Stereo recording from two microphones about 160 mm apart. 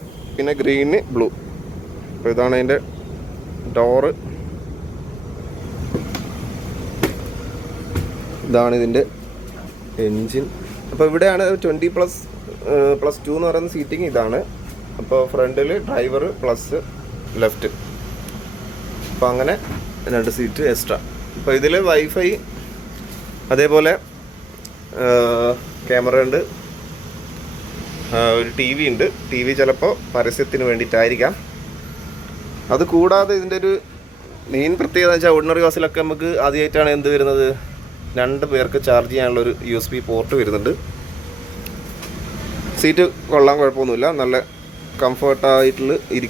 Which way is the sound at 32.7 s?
5° left (ahead or behind).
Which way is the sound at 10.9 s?
5° right (ahead or behind).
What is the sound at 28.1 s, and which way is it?
Speech, 10° left (ahead or behind).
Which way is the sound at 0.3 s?
Centre (ahead or behind).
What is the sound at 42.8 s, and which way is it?
Speech, 10° left (ahead or behind).